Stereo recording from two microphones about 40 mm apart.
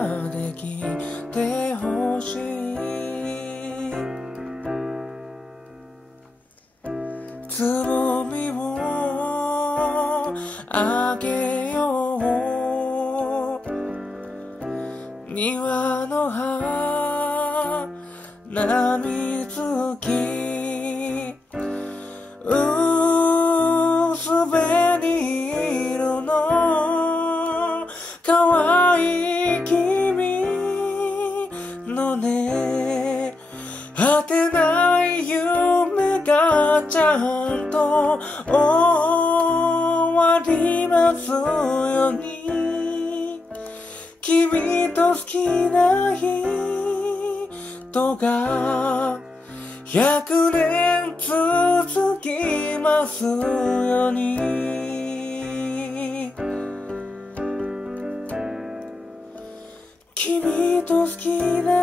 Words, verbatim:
できてほしい。つぼみをあげよう、庭の花水木、薄紅色の可愛い君のね、果てない夢がちゃんと終わりますように。君と好きな人が百年続きますように。君と好きな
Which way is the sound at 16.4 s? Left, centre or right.
Left.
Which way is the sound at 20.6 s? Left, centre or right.
Left.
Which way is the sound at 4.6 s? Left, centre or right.
Centre.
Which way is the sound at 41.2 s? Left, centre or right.
Left.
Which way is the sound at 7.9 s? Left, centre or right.
Left.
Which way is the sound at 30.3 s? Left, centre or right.
Left.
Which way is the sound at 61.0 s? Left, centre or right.
Left.